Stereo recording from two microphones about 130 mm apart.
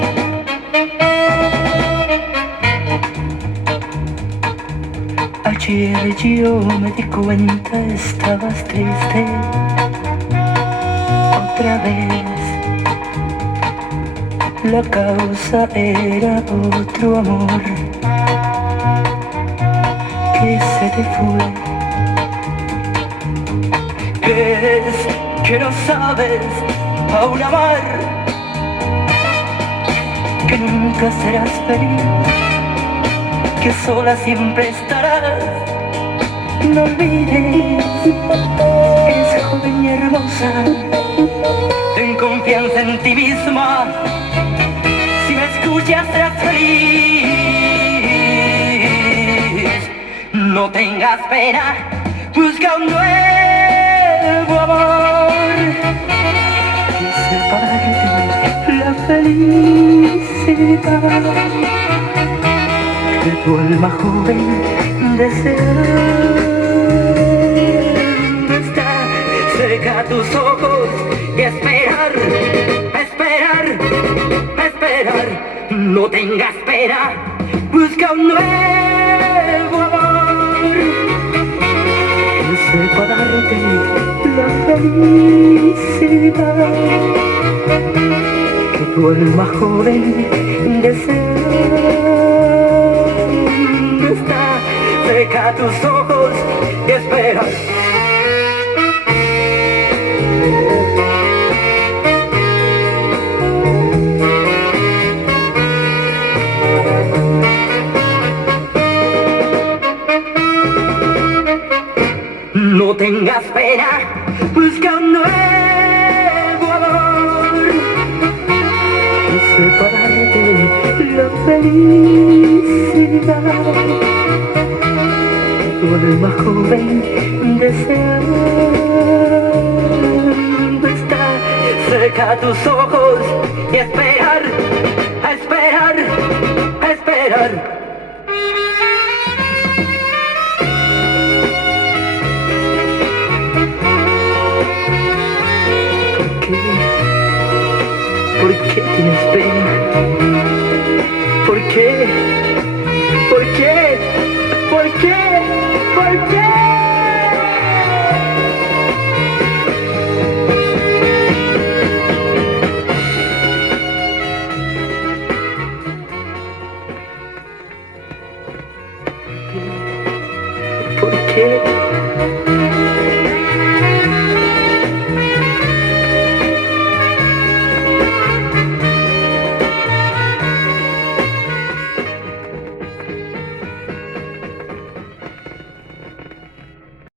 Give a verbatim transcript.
Al cielo yo me di cuenta estabas triste otra vez. La causa era otro amor que se te fue. ¿Crees que no sabes aún amar? Que nunca serás feliz, que sola siempre estarás. No olvides, eres joven y hermosa. Ten confianza en ti misma. Si me escuchas serás feliz. No tengas pena, busca un nuevo amor. Que separe la felicidad que tu alma joven deseando está. Cerca tus ojos y esperar, esperar, esperar. No tengas pena, busca un nuevo amor que separarte la felicidad que tu alma joven deseando está. Cerca tus ojos y espera. No tengas pena, busca un nuevo amor que separarte la felicidad tu alma joven deseando está. Cerca tus ojos y esperar, esperar, esperar. ¿Por qué tienes pena? ¿Por qué? ¿Por qué? ¿Por qué? ¿Por qué? ¿Por qué?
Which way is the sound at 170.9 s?
35° right (ahead or behind).